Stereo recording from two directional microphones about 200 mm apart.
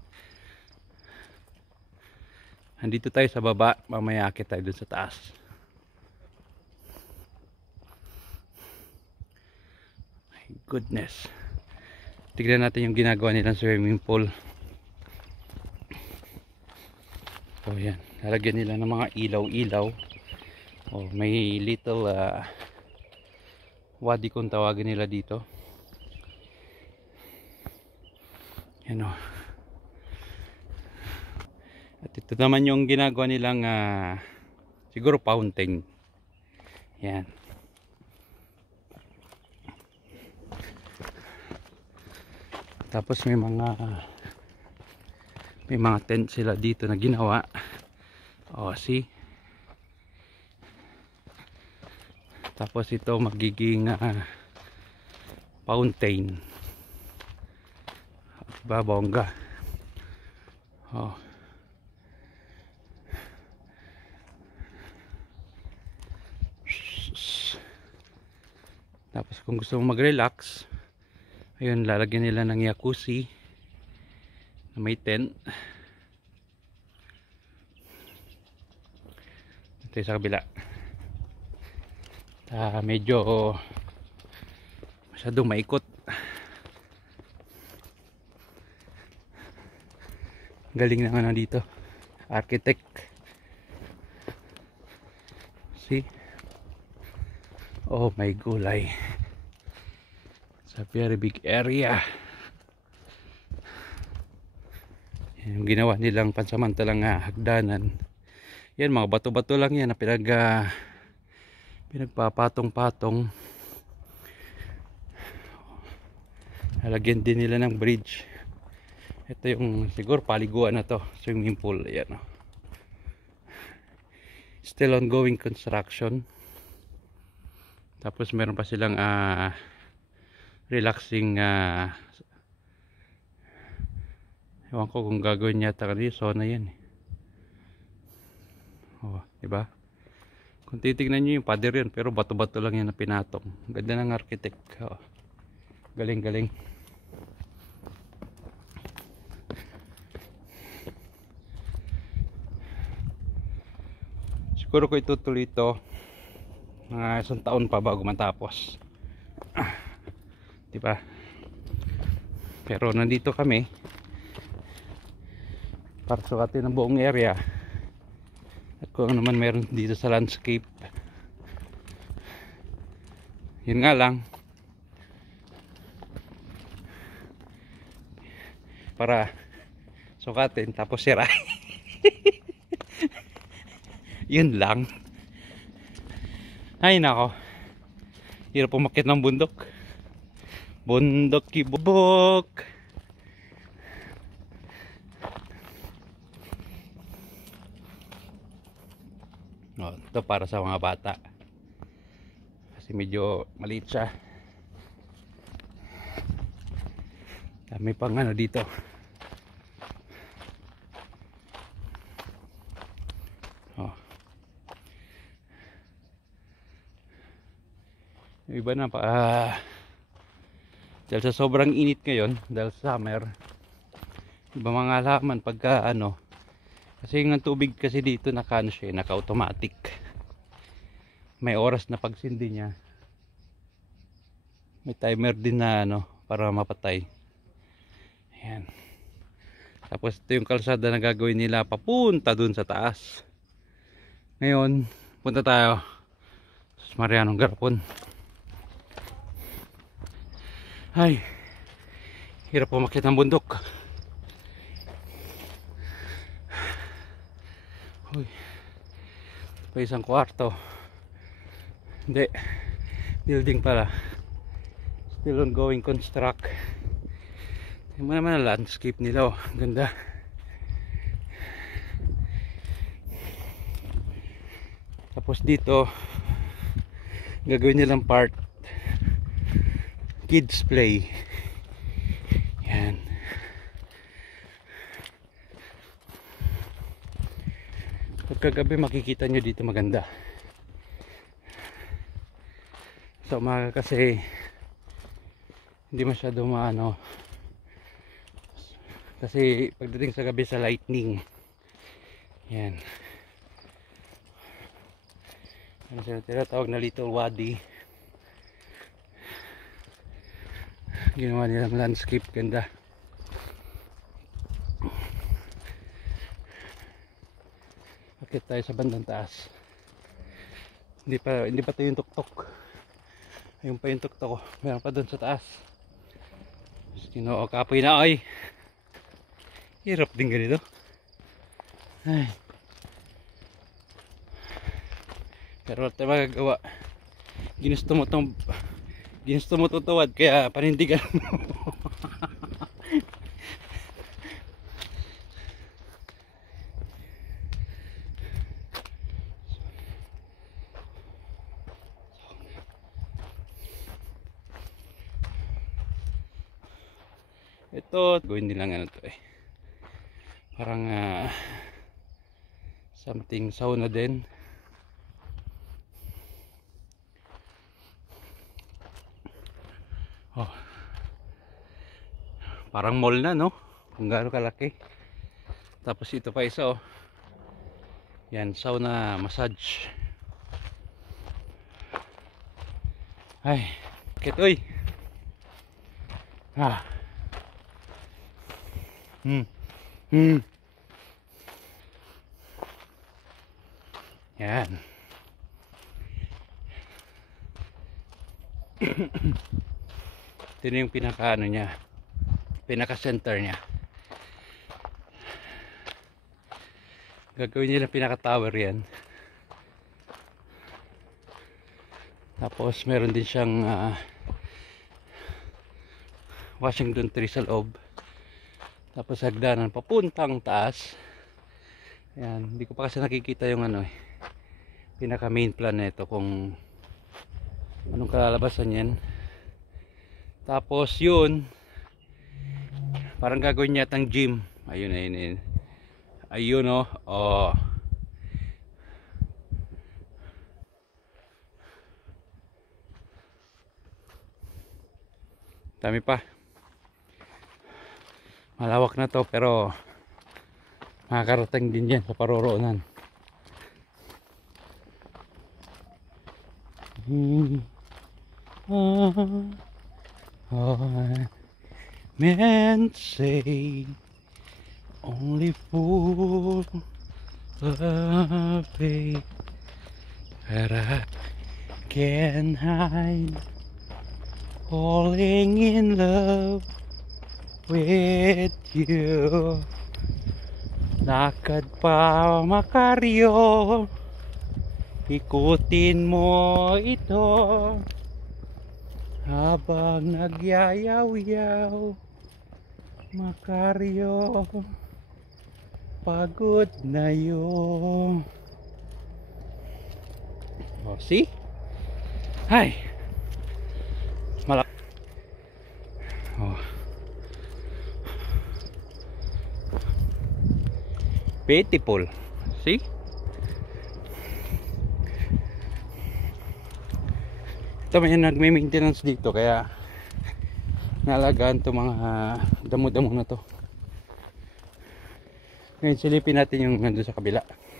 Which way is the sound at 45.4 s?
5° right (ahead or behind).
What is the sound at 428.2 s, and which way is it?
Speech, 15° right (ahead or behind).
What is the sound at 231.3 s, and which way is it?
Speech, centre (ahead or behind).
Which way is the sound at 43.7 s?
30° left (ahead or behind).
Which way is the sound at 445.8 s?
5° left (ahead or behind).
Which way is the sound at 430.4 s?
Centre (ahead or behind).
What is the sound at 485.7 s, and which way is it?
Mantra, 5° right (ahead or behind).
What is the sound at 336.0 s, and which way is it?
Speech, centre (ahead or behind).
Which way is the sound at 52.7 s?
10° left (ahead or behind).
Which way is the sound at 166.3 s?
15° left (ahead or behind).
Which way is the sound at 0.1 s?
5° left (ahead or behind).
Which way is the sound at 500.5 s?
40° right (ahead or behind).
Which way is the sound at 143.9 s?
5° left (ahead or behind).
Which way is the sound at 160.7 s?
10° left (ahead or behind).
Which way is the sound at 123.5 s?
5° left (ahead or behind).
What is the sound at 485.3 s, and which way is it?
Speech, 10° left (ahead or behind).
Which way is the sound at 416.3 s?
5° left (ahead or behind).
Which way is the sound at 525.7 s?
20° left (ahead or behind).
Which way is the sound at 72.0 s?
5° left (ahead or behind).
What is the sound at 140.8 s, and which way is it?
Speech, 5° left (ahead or behind).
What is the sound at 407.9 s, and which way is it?
Speech, 5° left (ahead or behind).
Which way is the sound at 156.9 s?
5° left (ahead or behind).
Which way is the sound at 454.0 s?
Centre (ahead or behind).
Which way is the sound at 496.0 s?
50° right (ahead or behind).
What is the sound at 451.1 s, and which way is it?
Speech, 25° left (ahead or behind).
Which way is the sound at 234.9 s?
15° right (ahead or behind).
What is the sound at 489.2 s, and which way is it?
Speech, 45° right (ahead or behind).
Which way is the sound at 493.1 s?
55° right (ahead or behind).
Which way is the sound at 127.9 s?
5° left (ahead or behind).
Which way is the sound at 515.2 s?
Centre (ahead or behind).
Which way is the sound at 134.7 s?
Centre (ahead or behind).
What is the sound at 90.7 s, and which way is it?
Speech, 15° left (ahead or behind).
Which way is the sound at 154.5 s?
5° left (ahead or behind).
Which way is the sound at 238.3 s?
5° left (ahead or behind).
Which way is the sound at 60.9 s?
Centre (ahead or behind).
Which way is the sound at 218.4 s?
10° left (ahead or behind).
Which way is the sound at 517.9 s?
15° left (ahead or behind).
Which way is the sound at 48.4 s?
5° left (ahead or behind).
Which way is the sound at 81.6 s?
Centre (ahead or behind).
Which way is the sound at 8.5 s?
Centre (ahead or behind).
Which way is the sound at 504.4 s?
5° left (ahead or behind).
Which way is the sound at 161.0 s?
25° left (ahead or behind).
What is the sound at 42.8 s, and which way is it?
Speech, 10° left (ahead or behind).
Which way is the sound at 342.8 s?
10° left (ahead or behind).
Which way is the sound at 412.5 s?
Centre (ahead or behind).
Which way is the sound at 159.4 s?
15° left (ahead or behind).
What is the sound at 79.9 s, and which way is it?
Speech, 5° left (ahead or behind).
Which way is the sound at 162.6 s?
Centre (ahead or behind).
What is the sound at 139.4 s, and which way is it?
Speech, 15° left (ahead or behind).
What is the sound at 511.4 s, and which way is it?
Speech, 15° left (ahead or behind).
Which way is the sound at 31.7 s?
5° left (ahead or behind).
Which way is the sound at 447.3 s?
Centre (ahead or behind).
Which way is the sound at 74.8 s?
5° left (ahead or behind).